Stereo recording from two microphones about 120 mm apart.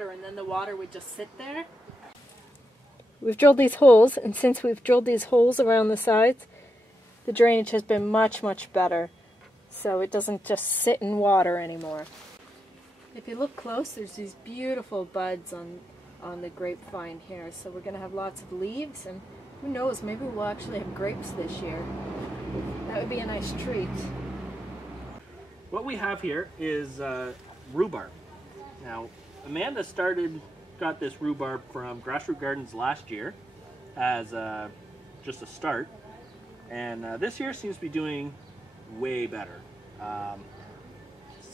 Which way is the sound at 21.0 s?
25° left (ahead or behind).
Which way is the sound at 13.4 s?
20° left (ahead or behind).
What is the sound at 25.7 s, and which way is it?
Speech, 5° left (ahead or behind).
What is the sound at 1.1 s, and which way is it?
Speech, 5° left (ahead or behind).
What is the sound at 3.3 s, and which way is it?
Speech, 15° left (ahead or behind).